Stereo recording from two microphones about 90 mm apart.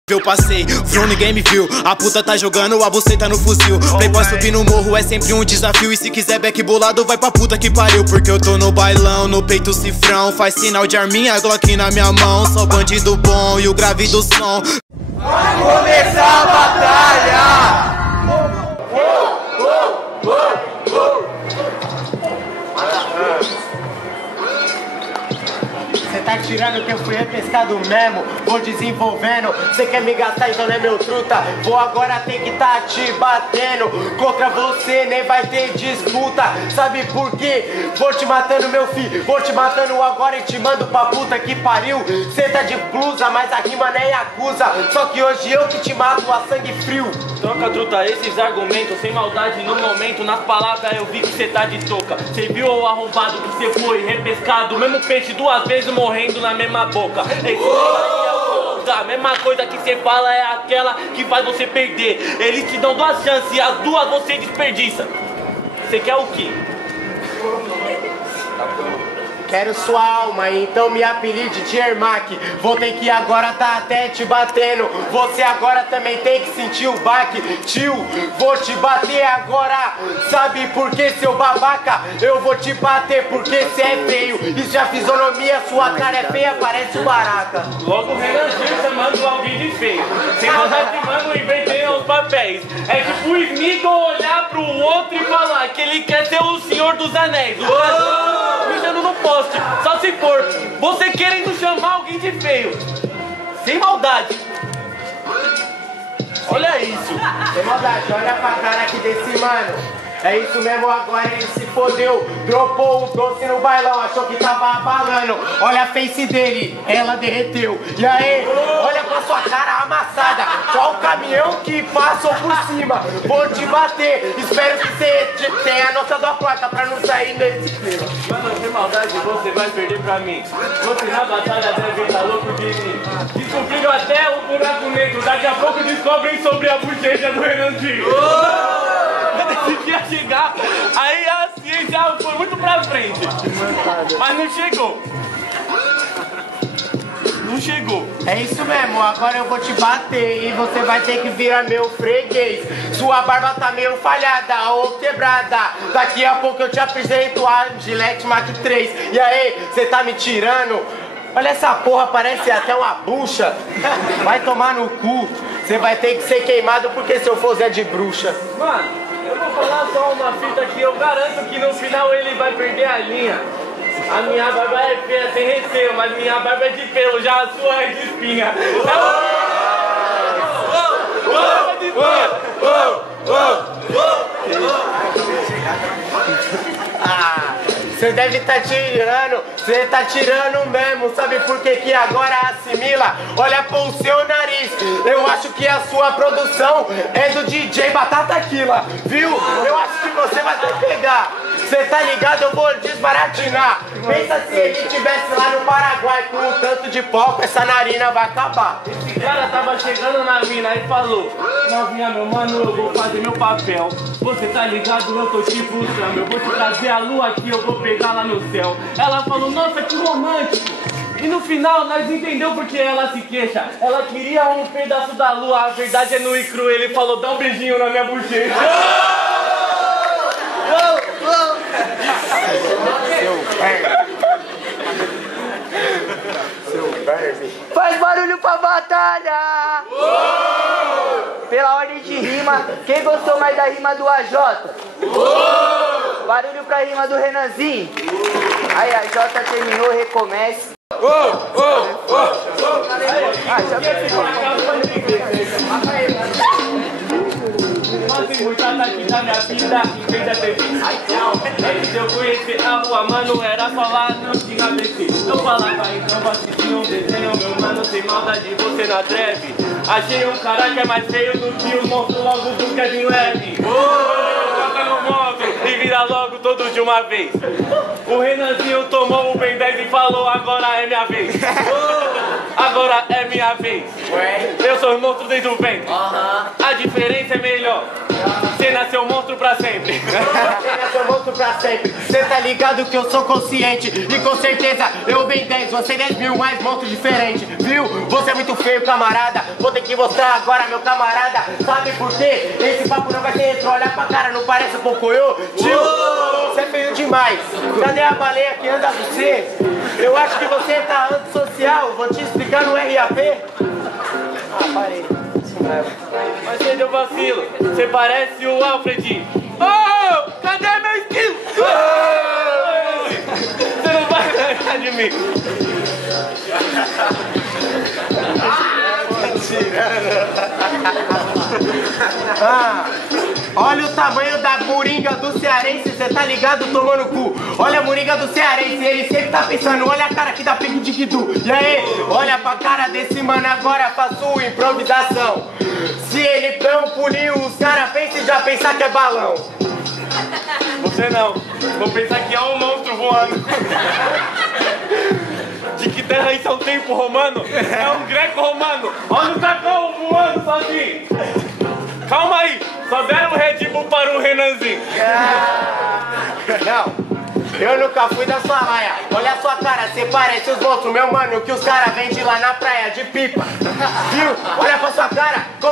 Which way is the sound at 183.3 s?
Centre (ahead or behind).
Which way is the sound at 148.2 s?
10° left (ahead or behind).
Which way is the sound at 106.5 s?
10° right (ahead or behind).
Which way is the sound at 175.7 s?
15° right (ahead or behind).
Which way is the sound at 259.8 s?
20° right (ahead or behind).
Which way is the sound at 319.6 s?
5° right (ahead or behind).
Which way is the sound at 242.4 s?
25° right (ahead or behind).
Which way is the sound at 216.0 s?
20° left (ahead or behind).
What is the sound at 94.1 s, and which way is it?
Speech, 10° right (ahead or behind).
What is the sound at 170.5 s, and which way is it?
Speech, 10° right (ahead or behind).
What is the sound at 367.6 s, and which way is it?
Speech, 5° left (ahead or behind).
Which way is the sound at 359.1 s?
5° right (ahead or behind).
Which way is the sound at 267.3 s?
20° right (ahead or behind).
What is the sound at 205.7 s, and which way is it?
Speech, centre (ahead or behind).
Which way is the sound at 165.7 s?
5° right (ahead or behind).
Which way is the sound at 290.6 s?
20° left (ahead or behind).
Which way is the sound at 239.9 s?
5° left (ahead or behind).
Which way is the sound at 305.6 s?
5° right (ahead or behind).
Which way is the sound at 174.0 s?
15° right (ahead or behind).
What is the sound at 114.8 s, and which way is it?
A man's voice, centre (ahead or behind).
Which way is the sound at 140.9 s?
15° right (ahead or behind).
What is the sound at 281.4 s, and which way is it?
A man's voice, 10° right (ahead or behind).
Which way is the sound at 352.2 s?
20° right (ahead or behind).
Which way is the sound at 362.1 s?
10° right (ahead or behind).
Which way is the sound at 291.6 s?
5° left (ahead or behind).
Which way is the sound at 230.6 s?
Centre (ahead or behind).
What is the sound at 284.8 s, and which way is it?
A man's voice, centre (ahead or behind).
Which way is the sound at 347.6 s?
Centre (ahead or behind).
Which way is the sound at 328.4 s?
20° left (ahead or behind).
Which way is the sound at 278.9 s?
5° right (ahead or behind).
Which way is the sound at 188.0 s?
5° left (ahead or behind).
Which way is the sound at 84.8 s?
Centre (ahead or behind).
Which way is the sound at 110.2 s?
5° left (ahead or behind).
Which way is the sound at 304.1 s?
Centre (ahead or behind).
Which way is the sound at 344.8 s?
5° left (ahead or behind).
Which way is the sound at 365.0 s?
20° right (ahead or behind).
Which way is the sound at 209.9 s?
15° right (ahead or behind).